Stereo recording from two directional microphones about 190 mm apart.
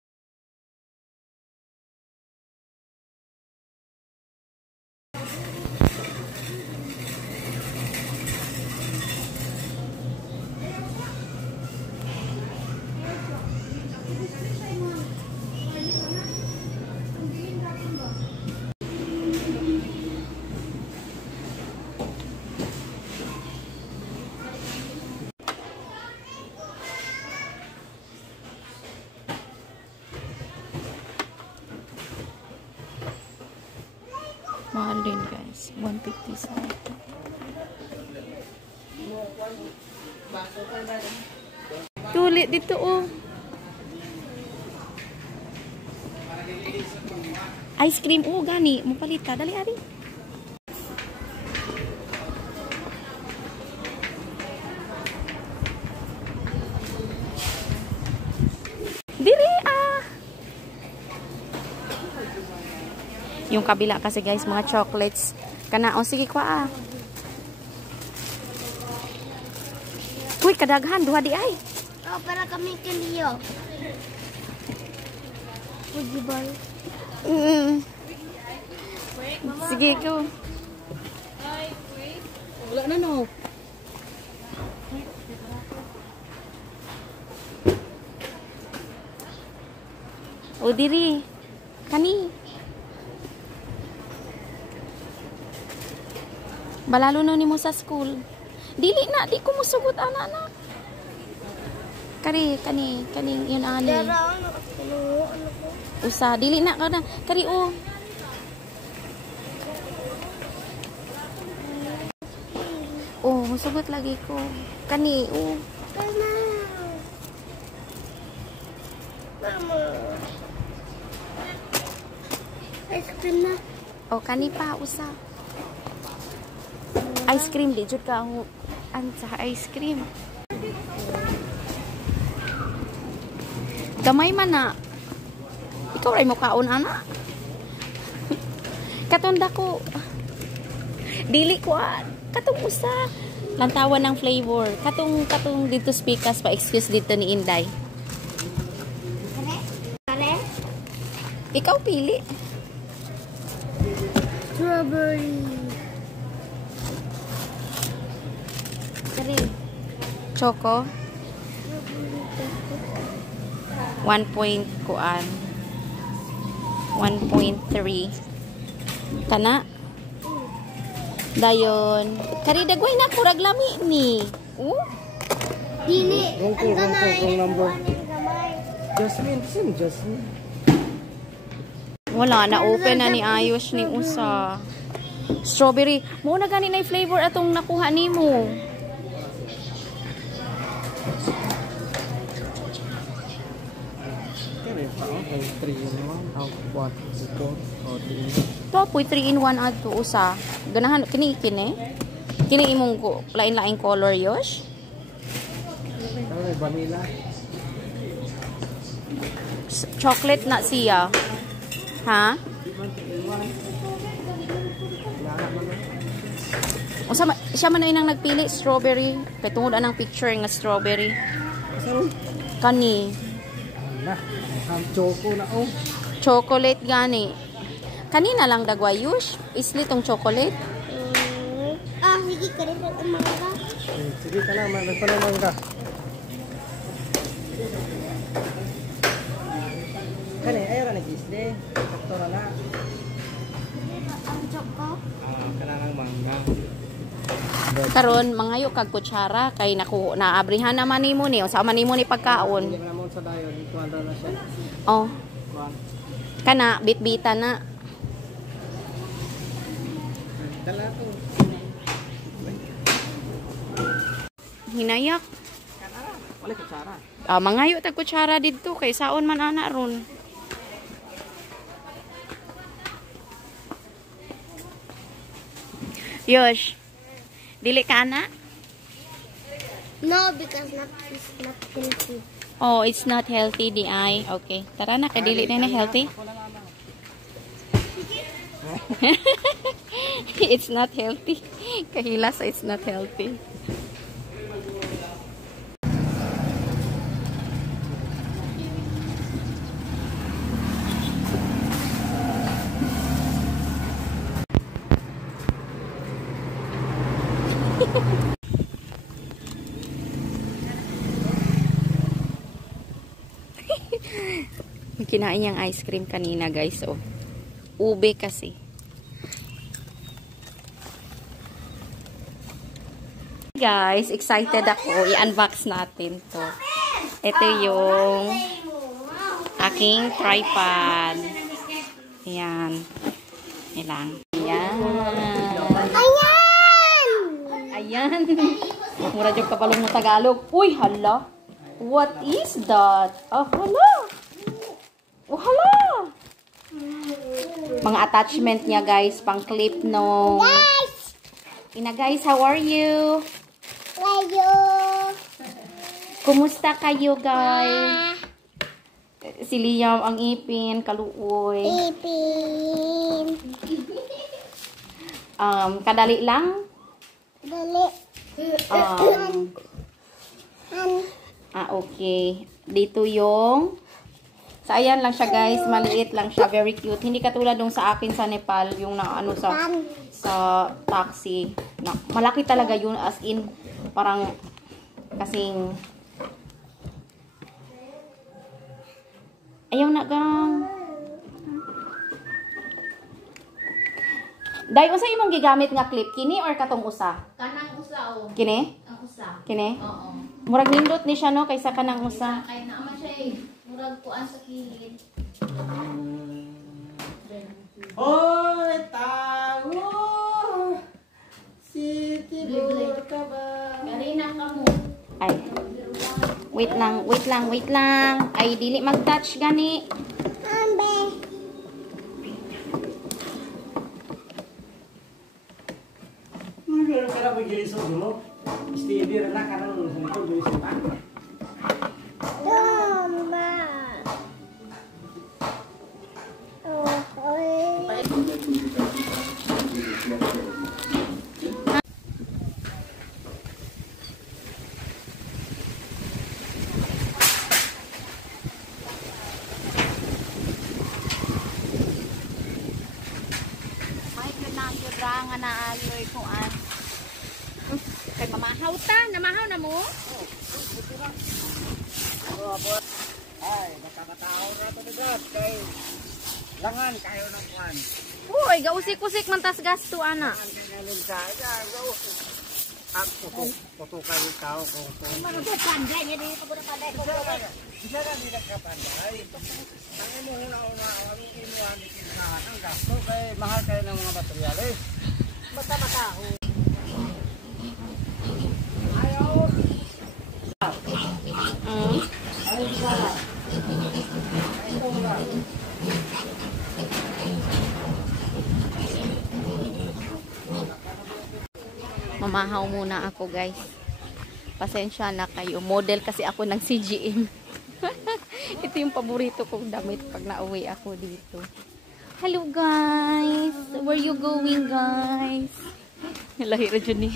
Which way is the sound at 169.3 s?
30° left (ahead or behind).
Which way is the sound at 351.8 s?
Centre (ahead or behind).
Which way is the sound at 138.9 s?
20° left (ahead or behind).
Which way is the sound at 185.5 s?
10° left (ahead or behind).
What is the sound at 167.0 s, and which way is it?
Speech, 5° left (ahead or behind).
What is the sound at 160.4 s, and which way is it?
A woman's voice, 15° left (ahead or behind).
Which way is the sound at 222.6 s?
30° left (ahead or behind).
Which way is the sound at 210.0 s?
10° left (ahead or behind).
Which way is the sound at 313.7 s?
10° left (ahead or behind).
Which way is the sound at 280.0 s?
50° left (ahead or behind).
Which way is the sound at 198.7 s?
10° left (ahead or behind).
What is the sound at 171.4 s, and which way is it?
Speech, 35° left (ahead or behind).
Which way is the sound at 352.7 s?
5° right (ahead or behind).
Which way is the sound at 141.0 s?
10° left (ahead or behind).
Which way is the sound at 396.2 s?
5° right (ahead or behind).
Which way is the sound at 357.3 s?
25° left (ahead or behind).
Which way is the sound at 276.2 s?
10° left (ahead or behind).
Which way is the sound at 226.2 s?
25° left (ahead or behind).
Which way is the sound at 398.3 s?
5° right (ahead or behind).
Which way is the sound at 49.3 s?
20° left (ahead or behind).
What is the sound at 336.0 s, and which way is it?
Children playing, 15° left (ahead or behind).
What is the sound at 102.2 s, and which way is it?
A woman's voice, 15° left (ahead or behind).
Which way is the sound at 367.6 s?
20° left (ahead or behind).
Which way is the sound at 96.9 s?
20° left (ahead or behind).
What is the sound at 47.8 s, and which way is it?
Speech, 25° left (ahead or behind).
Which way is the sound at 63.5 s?
5° left (ahead or behind).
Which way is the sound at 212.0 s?
10° left (ahead or behind).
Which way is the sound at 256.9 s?
20° left (ahead or behind).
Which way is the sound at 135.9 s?
20° left (ahead or behind).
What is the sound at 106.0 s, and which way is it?
A woman's voice, 25° left (ahead or behind).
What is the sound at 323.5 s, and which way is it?
A woman's voice, 10° left (ahead or behind).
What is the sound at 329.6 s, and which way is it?
A woman's voice, 5° left (ahead or behind).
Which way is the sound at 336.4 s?
30° left (ahead or behind).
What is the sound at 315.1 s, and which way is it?
A woman's voice, 10° left (ahead or behind).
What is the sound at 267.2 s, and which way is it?
Speech, 15° left (ahead or behind).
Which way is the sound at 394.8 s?
Centre (ahead or behind).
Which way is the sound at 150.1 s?
45° right (ahead or behind).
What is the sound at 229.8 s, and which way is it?
A woman's voice, 25° left (ahead or behind).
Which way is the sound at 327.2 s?
5° left (ahead or behind).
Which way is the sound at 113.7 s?
15° left (ahead or behind).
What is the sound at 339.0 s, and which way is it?
A woman's voice, centre (ahead or behind).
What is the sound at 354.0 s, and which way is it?
Child singing, 30° left (ahead or behind).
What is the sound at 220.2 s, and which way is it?
A woman's voice, 10° left (ahead or behind).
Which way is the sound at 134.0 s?
15° left (ahead or behind).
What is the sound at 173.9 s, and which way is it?
A child's voice, 30° left (ahead or behind).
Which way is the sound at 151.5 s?
40° left (ahead or behind).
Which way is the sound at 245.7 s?
45° right (ahead or behind).